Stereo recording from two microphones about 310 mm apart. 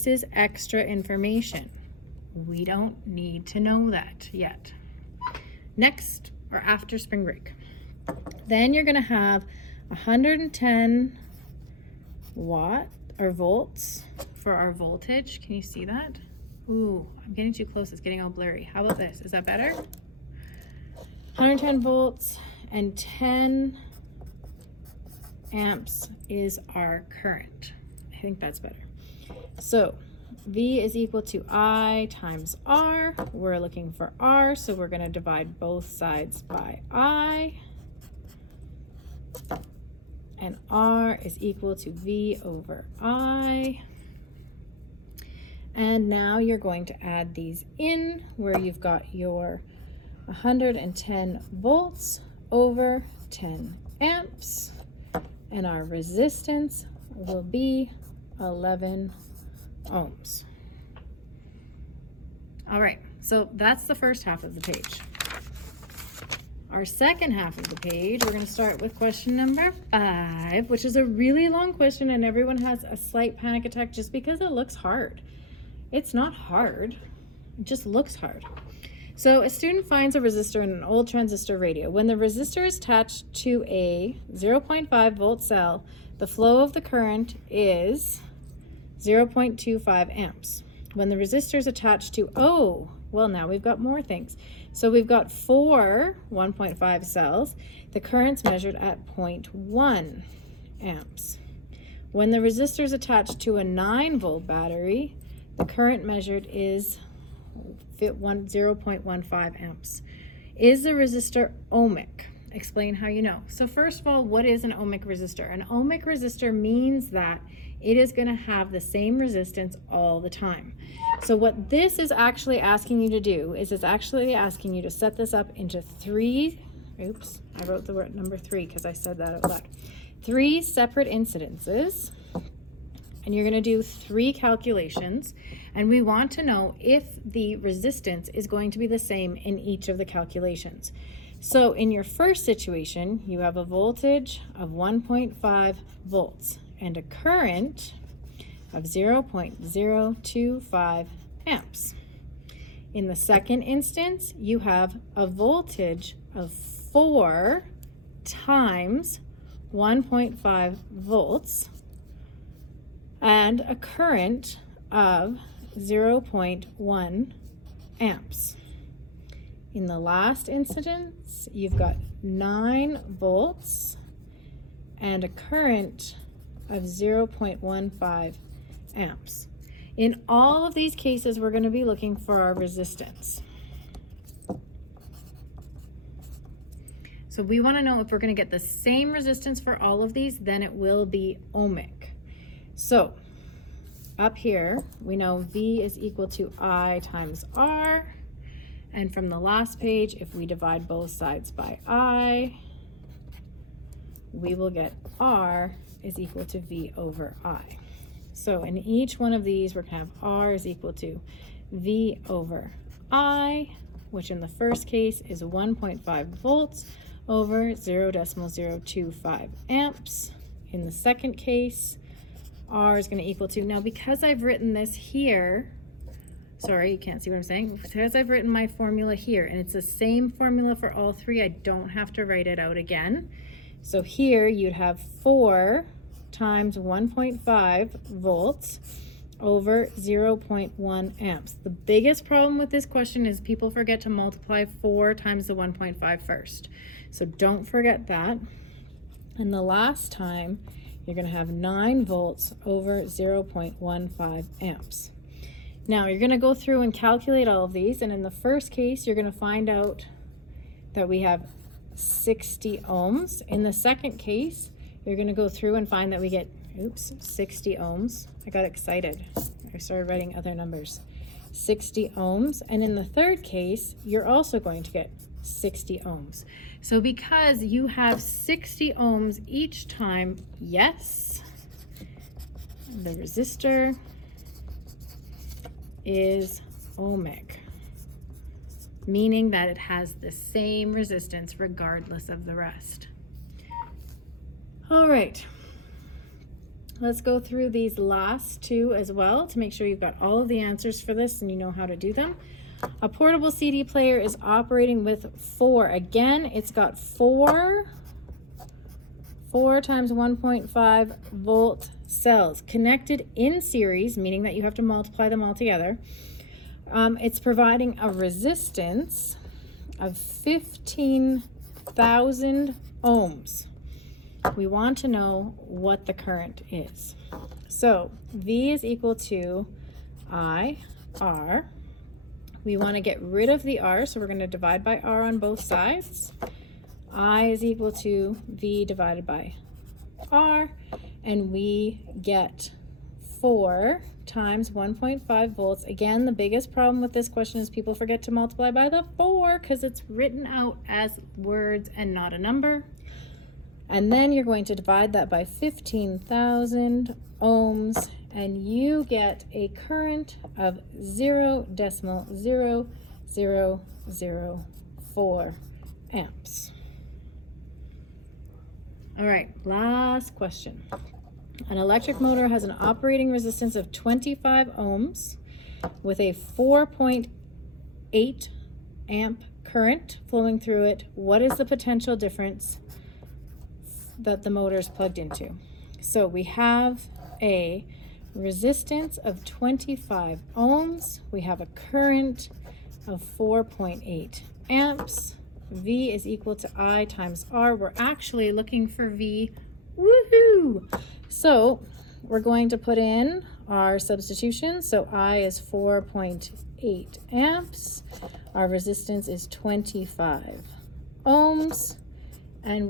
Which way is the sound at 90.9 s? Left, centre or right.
Left.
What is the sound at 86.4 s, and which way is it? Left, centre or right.
Speech, centre.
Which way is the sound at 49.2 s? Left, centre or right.
Left.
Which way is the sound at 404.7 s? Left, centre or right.
Left.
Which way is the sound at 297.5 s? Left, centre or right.
Left.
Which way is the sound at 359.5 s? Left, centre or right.
Centre.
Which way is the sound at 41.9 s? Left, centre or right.
Left.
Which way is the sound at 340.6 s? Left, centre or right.
Centre.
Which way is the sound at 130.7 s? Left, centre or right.
Centre.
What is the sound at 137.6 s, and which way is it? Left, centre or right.
Speech, left.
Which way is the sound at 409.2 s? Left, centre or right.
Left.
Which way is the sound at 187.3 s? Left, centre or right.
Left.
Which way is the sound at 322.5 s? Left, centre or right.
Centre.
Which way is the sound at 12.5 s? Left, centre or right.
Left.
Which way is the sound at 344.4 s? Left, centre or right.
Centre.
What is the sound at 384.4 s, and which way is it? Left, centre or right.
A woman's voice, left.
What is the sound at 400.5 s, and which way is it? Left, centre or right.
A woman's voice, left.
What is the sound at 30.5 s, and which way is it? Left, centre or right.
A woman's voice, left.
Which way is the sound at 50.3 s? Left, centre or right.
Centre.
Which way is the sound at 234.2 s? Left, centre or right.
Left.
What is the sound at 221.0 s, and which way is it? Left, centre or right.
A woman's voice, left.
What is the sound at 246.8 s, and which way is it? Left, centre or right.
A woman's voice, left.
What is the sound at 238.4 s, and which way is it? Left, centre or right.
A woman's voice, centre.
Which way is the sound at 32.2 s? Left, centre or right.
Left.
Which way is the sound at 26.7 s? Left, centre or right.
Left.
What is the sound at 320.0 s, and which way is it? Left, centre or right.
A woman's voice, left.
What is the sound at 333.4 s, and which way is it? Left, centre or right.
Speech, centre.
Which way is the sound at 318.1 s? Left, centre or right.
Centre.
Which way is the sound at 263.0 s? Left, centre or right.
Left.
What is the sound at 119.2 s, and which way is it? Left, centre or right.
A woman's voice, left.